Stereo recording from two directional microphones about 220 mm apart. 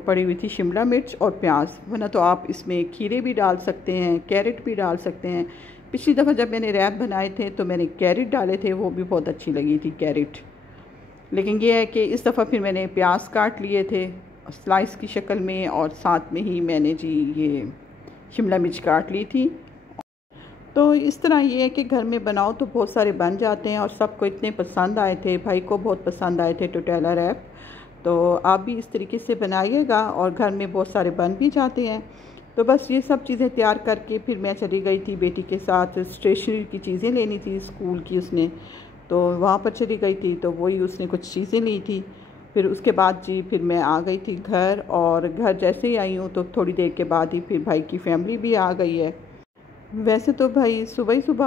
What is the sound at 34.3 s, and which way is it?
A woman's voice, 10° left (ahead or behind).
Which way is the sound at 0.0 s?
10° left (ahead or behind).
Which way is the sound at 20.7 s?
15° left (ahead or behind).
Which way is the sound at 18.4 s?
5° left (ahead or behind).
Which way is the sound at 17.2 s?
10° left (ahead or behind).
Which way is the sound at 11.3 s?
5° left (ahead or behind).